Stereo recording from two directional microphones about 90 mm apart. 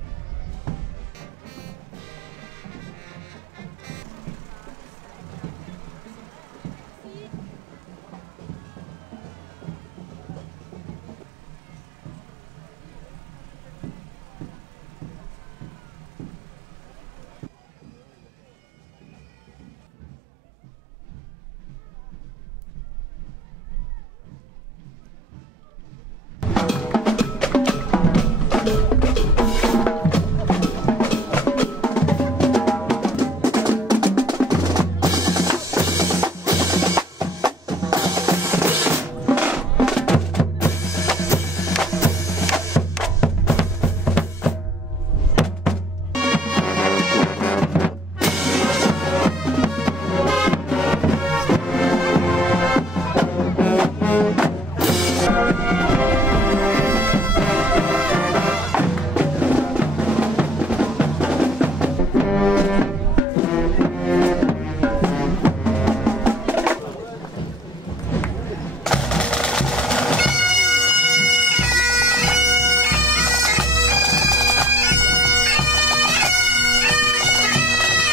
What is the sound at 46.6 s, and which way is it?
Music, 10° left (ahead or behind).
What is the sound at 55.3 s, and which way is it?
Music, 15° right (ahead or behind).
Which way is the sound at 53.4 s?
15° left (ahead or behind).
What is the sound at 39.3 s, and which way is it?
Music, 20° right (ahead or behind).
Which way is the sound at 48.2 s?
5° right (ahead or behind).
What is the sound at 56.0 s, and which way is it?
Music, 20° right (ahead or behind).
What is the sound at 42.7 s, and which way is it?
Music, 5° left (ahead or behind).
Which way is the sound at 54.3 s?
5° right (ahead or behind).